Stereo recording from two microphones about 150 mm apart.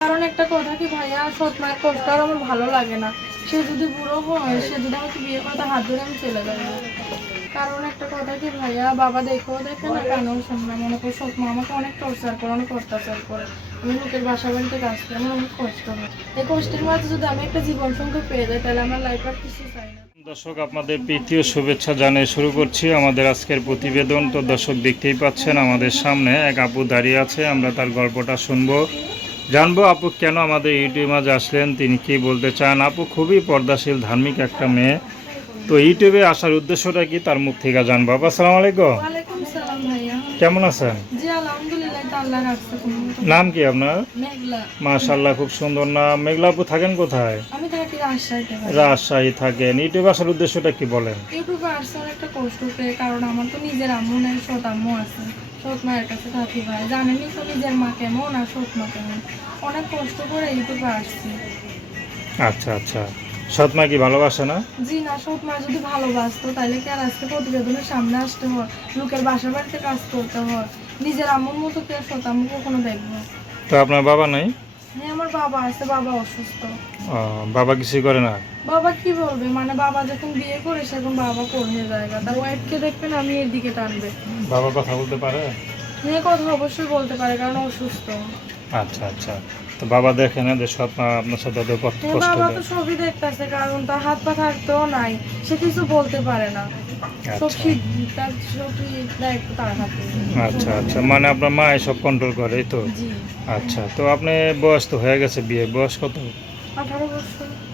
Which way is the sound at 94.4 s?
10° right (ahead or behind).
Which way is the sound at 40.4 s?
20° right (ahead or behind).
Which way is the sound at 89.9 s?
Centre (ahead or behind).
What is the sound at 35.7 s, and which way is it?
Speech, centre (ahead or behind).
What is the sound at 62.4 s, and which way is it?
Speech, 10° right (ahead or behind).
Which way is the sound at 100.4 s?
5° right (ahead or behind).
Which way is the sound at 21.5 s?
5° left (ahead or behind).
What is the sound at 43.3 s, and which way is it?
Speech, 10° right (ahead or behind).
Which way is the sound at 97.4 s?
Centre (ahead or behind).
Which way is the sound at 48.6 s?
15° right (ahead or behind).